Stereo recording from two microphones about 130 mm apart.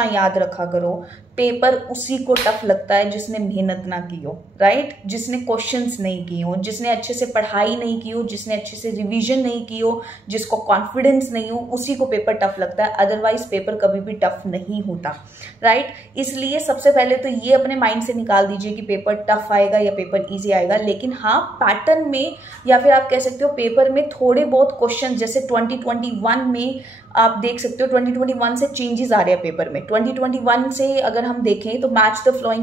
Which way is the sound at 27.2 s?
10° right (ahead or behind).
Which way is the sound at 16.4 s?
15° right (ahead or behind).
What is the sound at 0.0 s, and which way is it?
A woman's voice, 15° right (ahead or behind).